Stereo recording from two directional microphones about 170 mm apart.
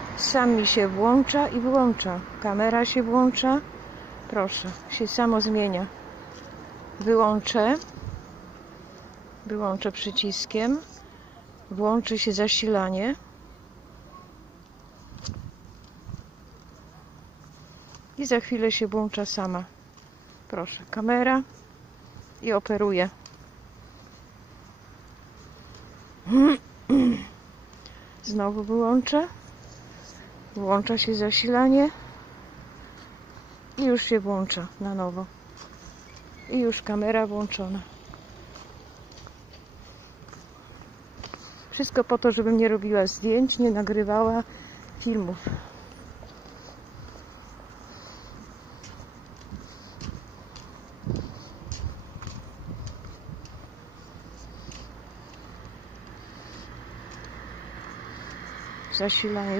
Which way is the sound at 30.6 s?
15° left (ahead or behind).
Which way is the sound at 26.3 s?
15° left (ahead or behind).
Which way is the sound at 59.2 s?
20° left (ahead or behind).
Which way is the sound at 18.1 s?
10° left (ahead or behind).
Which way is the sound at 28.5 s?
5° right (ahead or behind).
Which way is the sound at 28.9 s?
10° left (ahead or behind).